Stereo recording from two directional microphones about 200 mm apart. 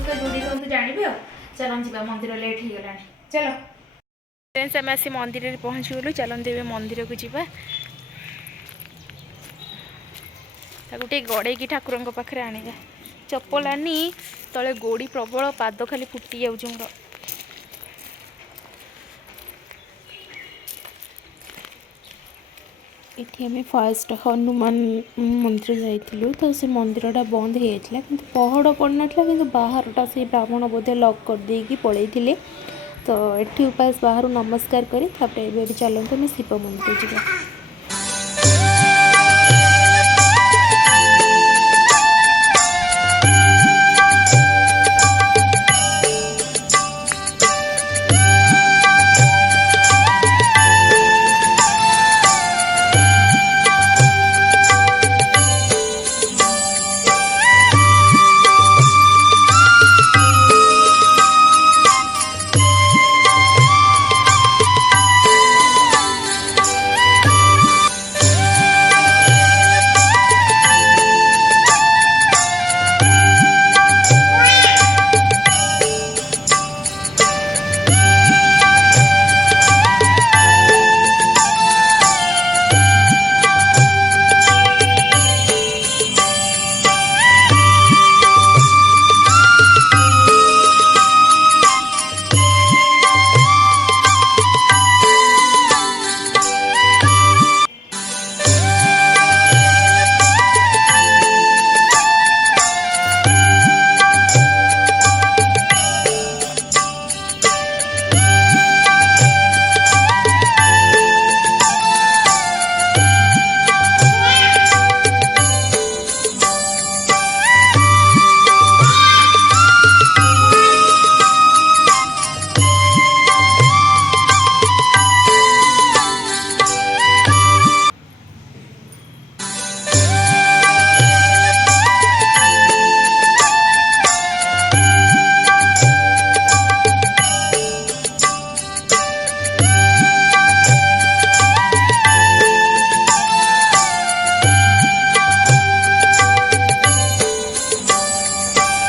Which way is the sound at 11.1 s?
Centre (ahead or behind).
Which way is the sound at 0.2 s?
Centre (ahead or behind).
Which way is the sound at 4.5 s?
5° right (ahead or behind).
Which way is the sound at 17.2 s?
50° right (ahead or behind).